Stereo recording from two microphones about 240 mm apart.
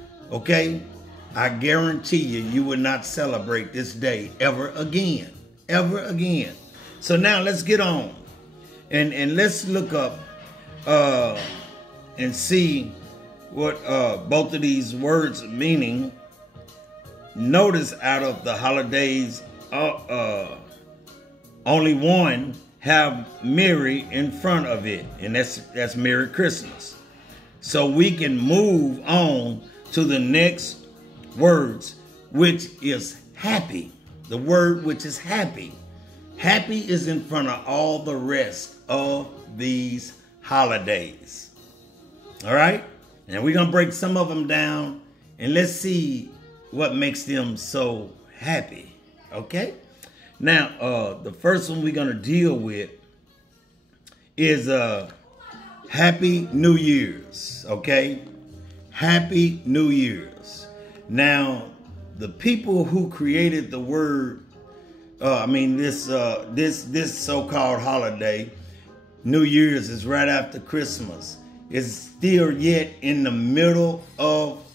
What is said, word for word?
Okay? I guarantee you, you will not celebrate this day ever again. Ever again. So now let's get on. And, and let's look up uh, and see what uh, both of these words meaning. Notice out of the holidays, uh, uh, only one have Merry in front of it, and that's that's Merry Christmas. So we can move on to the next words, which is happy. The word which is happy. Happy is in front of all the rest of these holidays. All right? And we're going to break some of them down, and let's see what makes them so happy. Okay? Now, uh, the first one we're going to deal with is uh, Happy New Year's. Okay? Happy New Year's. Now, the people who created the word, uh, I mean, this, uh, this, this so-called holiday, New Year's is right after Christmas. It's still yet in the middle of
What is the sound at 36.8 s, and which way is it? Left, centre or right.
Speech, centre.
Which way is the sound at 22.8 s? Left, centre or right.
Centre.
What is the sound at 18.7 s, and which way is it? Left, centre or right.
Speech, centre.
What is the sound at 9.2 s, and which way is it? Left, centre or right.
A man's voice, centre.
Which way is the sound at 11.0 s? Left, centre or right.
Centre.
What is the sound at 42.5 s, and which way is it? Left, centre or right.
Speech, left.